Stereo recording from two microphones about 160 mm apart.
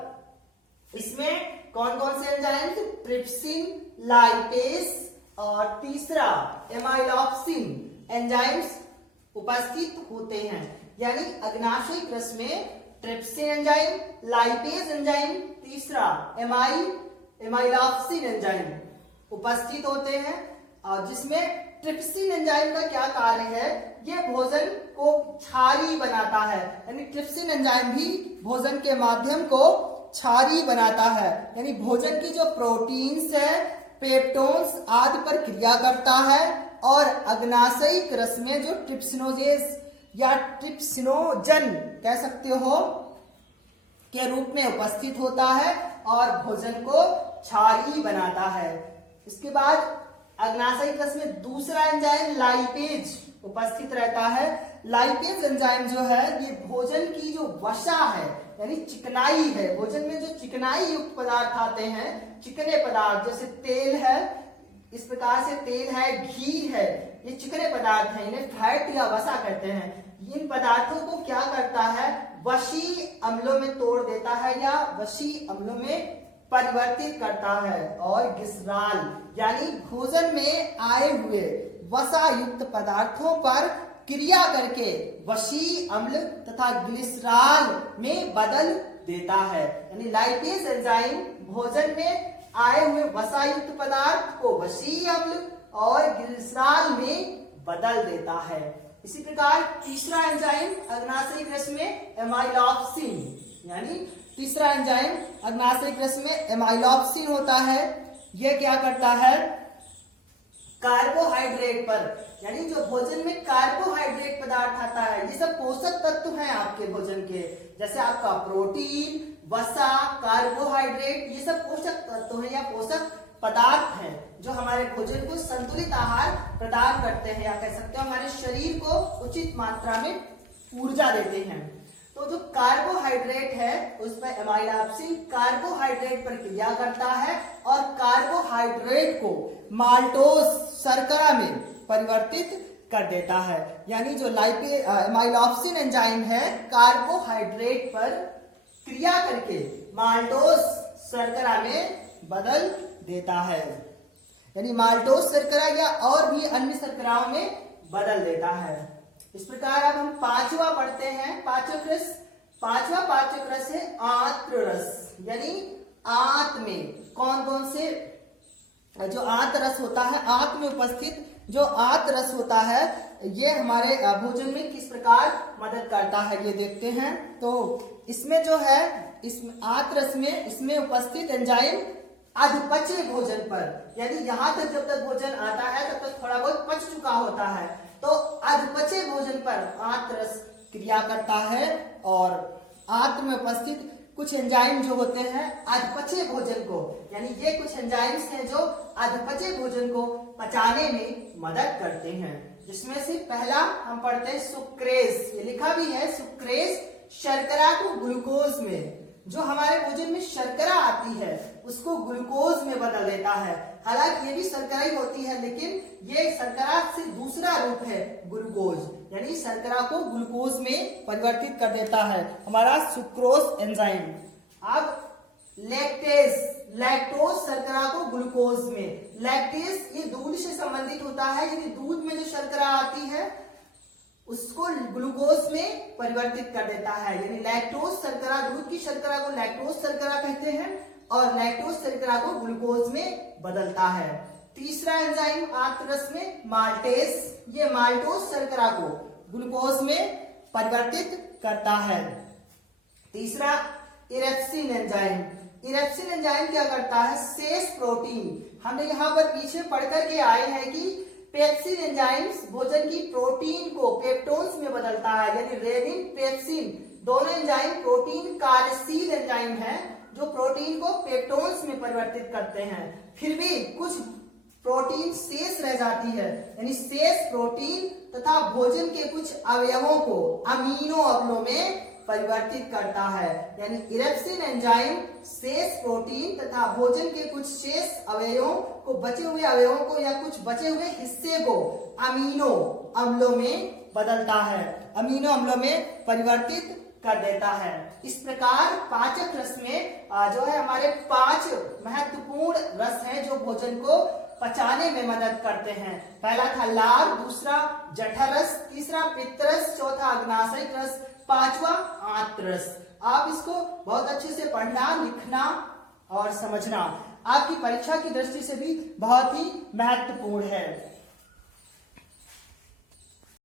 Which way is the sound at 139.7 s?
30° right (ahead or behind).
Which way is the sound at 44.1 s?
30° right (ahead or behind).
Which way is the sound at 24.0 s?
5° right (ahead or behind).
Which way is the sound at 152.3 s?
35° right (ahead or behind).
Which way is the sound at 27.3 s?
25° right (ahead or behind).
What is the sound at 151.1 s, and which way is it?
A woman's voice, 15° right (ahead or behind).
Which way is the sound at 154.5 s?
25° right (ahead or behind).